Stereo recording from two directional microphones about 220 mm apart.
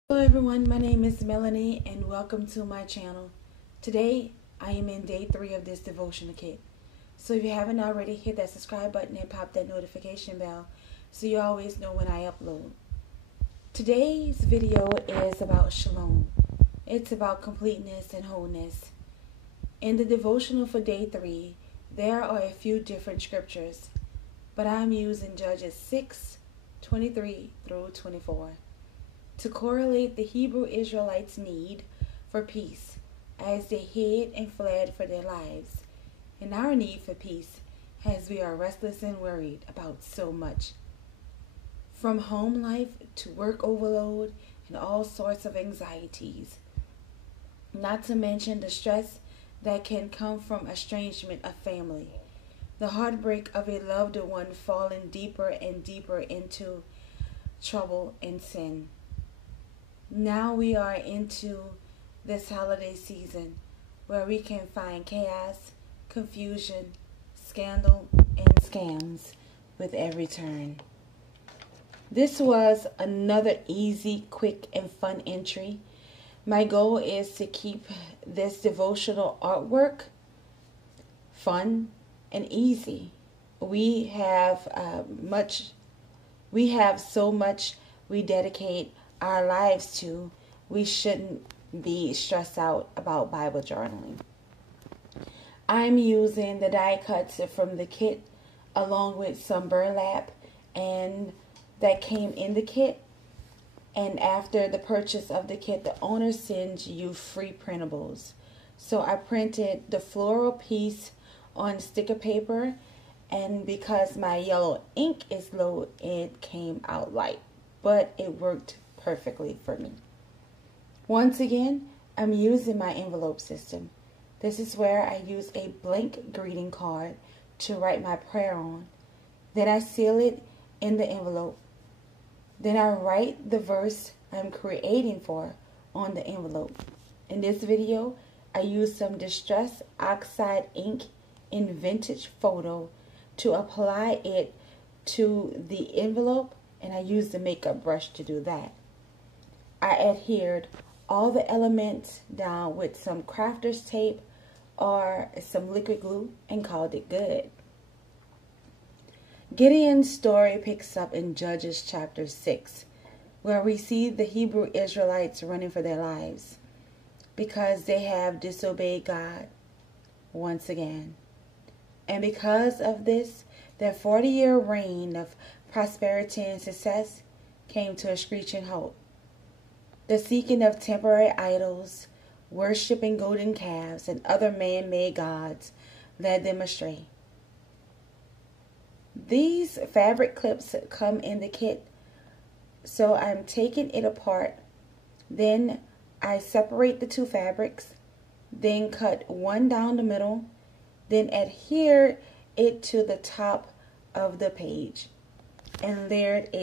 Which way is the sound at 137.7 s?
5° right (ahead or behind).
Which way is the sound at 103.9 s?
20° left (ahead or behind).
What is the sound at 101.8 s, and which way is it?
Speech, 20° left (ahead or behind).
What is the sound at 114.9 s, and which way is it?
Speech, centre (ahead or behind).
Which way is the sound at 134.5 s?
15° left (ahead or behind).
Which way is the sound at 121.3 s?
15° left (ahead or behind).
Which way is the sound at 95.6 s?
20° left (ahead or behind).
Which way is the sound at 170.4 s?
Centre (ahead or behind).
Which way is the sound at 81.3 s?
Centre (ahead or behind).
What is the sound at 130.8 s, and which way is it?
A woman's voice, 15° left (ahead or behind).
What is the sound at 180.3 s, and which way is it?
Speech, 45° left (ahead or behind).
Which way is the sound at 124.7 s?
15° left (ahead or behind).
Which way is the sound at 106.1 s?
Centre (ahead or behind).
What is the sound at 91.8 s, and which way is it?
A woman's voice, centre (ahead or behind).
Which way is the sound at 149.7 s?
5° right (ahead or behind).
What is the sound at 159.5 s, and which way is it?
A woman's voice, 5° right (ahead or behind).